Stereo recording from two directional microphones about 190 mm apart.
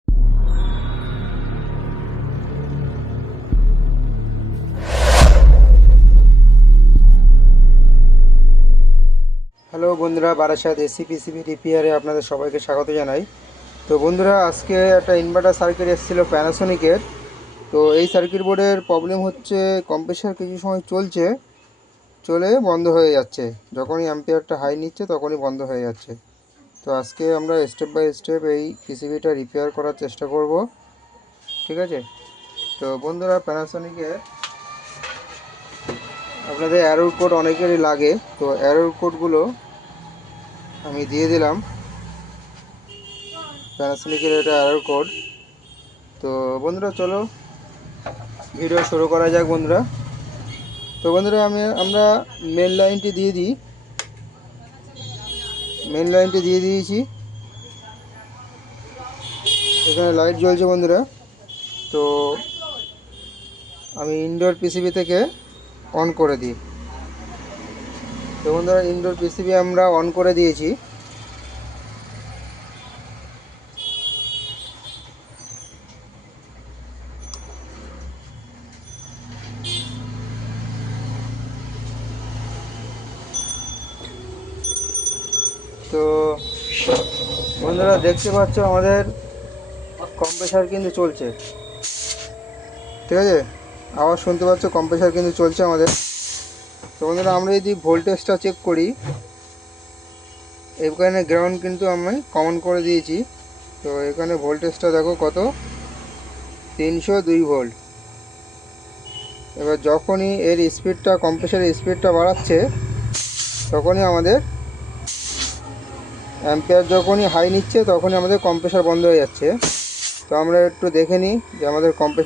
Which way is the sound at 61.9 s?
5° left (ahead or behind).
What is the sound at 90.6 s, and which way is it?
Speech, 5° left (ahead or behind).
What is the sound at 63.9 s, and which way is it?
Speech, 15° right (ahead or behind).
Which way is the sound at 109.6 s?
Centre (ahead or behind).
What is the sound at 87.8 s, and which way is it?
Speech, 10° left (ahead or behind).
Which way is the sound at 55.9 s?
15° left (ahead or behind).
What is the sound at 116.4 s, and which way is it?
Speech, 10° left (ahead or behind).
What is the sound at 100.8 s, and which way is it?
Speech, centre (ahead or behind).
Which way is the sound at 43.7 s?
20° left (ahead or behind).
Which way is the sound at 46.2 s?
20° left (ahead or behind).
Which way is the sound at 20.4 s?
15° left (ahead or behind).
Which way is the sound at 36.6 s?
10° left (ahead or behind).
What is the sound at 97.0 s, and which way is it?
Speech, centre (ahead or behind).